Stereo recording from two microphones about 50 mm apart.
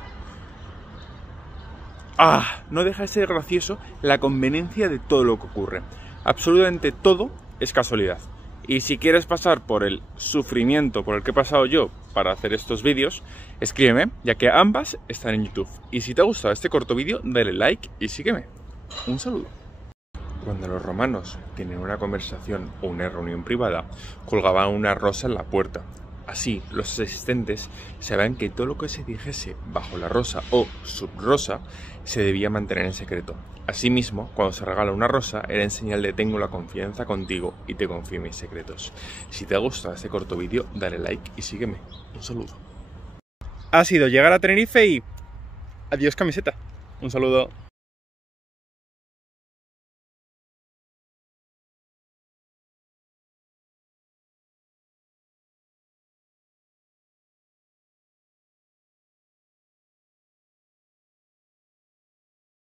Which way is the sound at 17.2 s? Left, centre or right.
Left.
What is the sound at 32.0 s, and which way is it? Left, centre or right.
Speech, left.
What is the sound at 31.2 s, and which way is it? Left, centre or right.
Speech, centre.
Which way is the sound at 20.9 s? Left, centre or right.
Centre.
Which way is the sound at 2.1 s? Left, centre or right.
Left.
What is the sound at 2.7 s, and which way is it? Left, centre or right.
Speech, left.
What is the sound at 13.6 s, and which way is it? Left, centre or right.
Speech, left.